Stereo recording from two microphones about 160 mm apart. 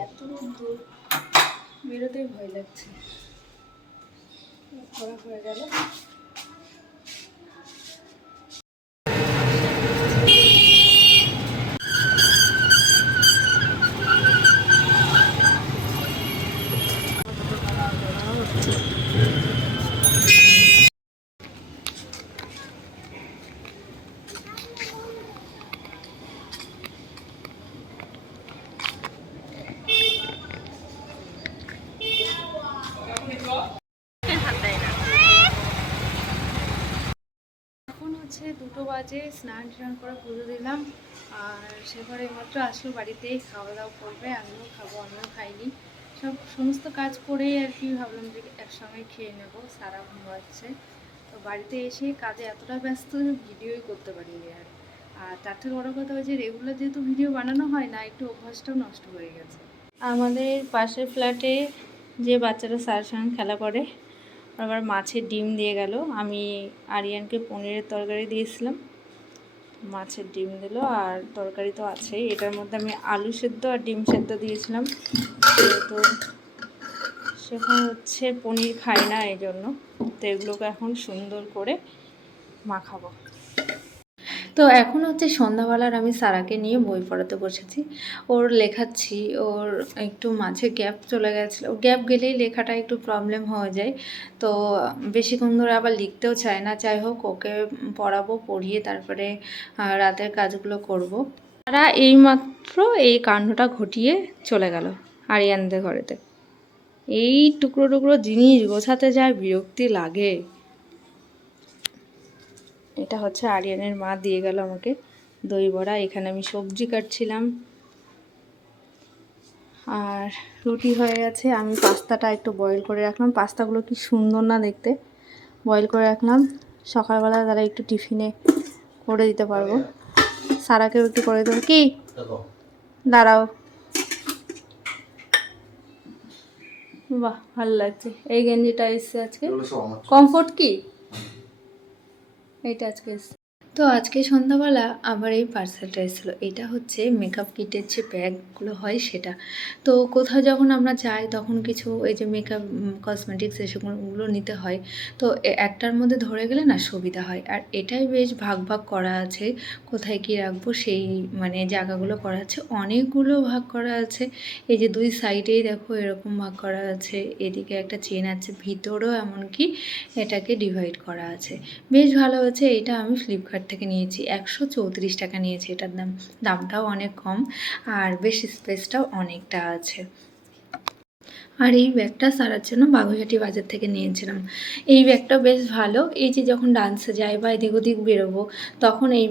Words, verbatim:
এত রোদ্দুর বেরোতেই ভয় লাগছে। করা হয়ে গেল। দুটো বাজে, স্নান টান করে পুজো দিলাম, আর সেবারে মাত্র আসলো বাড়িতেই খাওয়া দাওয়া করবে, আমিও খাবো, আমিও খাইনি। সব সমস্ত কাজ করেই আর কি ভাবলাম যে একসঙ্গে খেয়ে নেবো, সারা ঘুমাচ্ছে। তো বাড়িতে এসে কাজে এতটা ব্যস্ত ভিডিওই করতে পারিনি আর। আর তার থেকে বড়ো কথা হয়েছে রেগুলার যেহেতু ভিডিও বানানো হয় না, একটু অভ্যাসটাও নষ্ট হয়ে গেছে। আমাদের পাশের ফ্ল্যাটে যে বাচ্চারা স্যারের সঙ্গে খেলা করে, আবার মাছের ডিম দিয়ে গেল। আমি আরিয়ানকে পনিরের তরকারি দিয়েছিলাম, মাছের ডিম দিল, আর তরকারি তো আছেই। এটার মধ্যে আমি আলু সেদ্ধ আর ডিম সেদ্ধ দিয়েছিলাম, তো সেখানে হচ্ছে পনির খায় না এই জন্য। তো এগুলোকে এখন সুন্দর করে মাখাবো। তো এখন হচ্ছে সন্ধ্যাবেলার আমি সারাকে নিয়ে বই পড়াতে বসেছি, ওর লেখাচ্ছি। ওর একটু মাঝে গ্যাপ চলে গেছিলো, গ্যাপ গেলেই লেখাটা একটু প্রবলেম হয়ে যায়, তো বেশিক্ষণ ধরে আবার লিখতেও চায় না। যাই হোক, ওকে পড়াবো, পড়িয়ে তারপরে রাতের কাজগুলো করব। তারা এইমাত্র এই কাণ্ডটা ঘটিয়ে চলে গেল আরিয়ানদের ঘরেতে। এই টুকরো টুকরো জিনিস গোছাতে যায়, বিরক্তি লাগে। এটা হচ্ছে আরিয়ানের মা দিয়ে গেল আমাকে দই বড়া। এখানে আমি সবজি কাটছিলাম, আর রুটি হয়ে গেছে। আমি পাস্তাটা একটু বয়েল করে রাখলাম। পাস্তাগুলো কি সুন্দর না দেখতে, বয়েল করে রাখলাম। সকালবেলা তারা একটু টিফিনে করে দিতে পারবো, সারাকেও একটু করে দেবো। কি দাঁড়াও, বাহ ভালো লাগছে। এই গেঞ্জিটা এসছে আজকে, কমফোর্ট কি এইটা আজকে এসছে। তো আজকে সন্ধ্যাবেলা আবার এই পার্সেলটা এসেছিলো। এটা হচ্ছে মেকআপ কিটের যে ব্যাগগুলো হয় সেটা। তো কোথাও যখন আমরা যাই তখন কিছু এই যে মেকআপ কসমেটিক্স এসবগুলো নিতে হয়, তো একটার মধ্যে ধরে গেলে না সুবিধা হয়। আর এটাই বেশ ভাগ ভাগ করা আছে, কোথায় কী রাখবো সেই মানে জায়গাগুলো করা আছে। অনেকগুলো ভাগ করা আছে, এই যে দুই সাইডেই দেখো এরকম ভাগ করা আছে। এদিকে একটা চেন আছে, ভিতরেও এমনকি এটাকে ডিভাইড করা আছে। বেশ ভালো হয়েছে। এটা আমি ফ্লিপকার্ট থেকে নিয়েছি, একশো চৌত্রিশ টাকা নিয়েছি এটার দাম। দামটাও অনেক কম, আর বেশ স্পেসটাও অনেকটা আছে। আর এই ব্যাগটা সারার জন্য বাগুইহাটি বাজার থেকে নিয়েছিলাম। এই ব্যাগটা বেশ ভালো। এই যে যখন ডান্সে যাই বা এদিক ওদিক বেরোবো তখন এই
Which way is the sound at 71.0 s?
Centre (ahead or behind).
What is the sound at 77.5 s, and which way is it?
A woman's voice, centre (ahead or behind).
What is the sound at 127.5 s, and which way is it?
Speech, 30° right (ahead or behind).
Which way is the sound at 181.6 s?
5° left (ahead or behind).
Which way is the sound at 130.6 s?
25° right (ahead or behind).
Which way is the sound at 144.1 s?
10° left (ahead or behind).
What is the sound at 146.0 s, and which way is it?
Speech, 5° left (ahead or behind).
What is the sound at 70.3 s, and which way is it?
A woman's voice, centre (ahead or behind).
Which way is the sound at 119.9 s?
10° left (ahead or behind).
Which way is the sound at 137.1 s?
15° right (ahead or behind).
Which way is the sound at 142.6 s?
25° right (ahead or behind).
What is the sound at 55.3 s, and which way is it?
A woman's voice, 5° right (ahead or behind).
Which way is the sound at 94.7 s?
10° left (ahead or behind).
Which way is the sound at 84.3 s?
5° left (ahead or behind).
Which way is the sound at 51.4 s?
5° right (ahead or behind).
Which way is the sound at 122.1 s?
Centre (ahead or behind).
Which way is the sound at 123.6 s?
20° right (ahead or behind).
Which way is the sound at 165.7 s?
Centre (ahead or behind).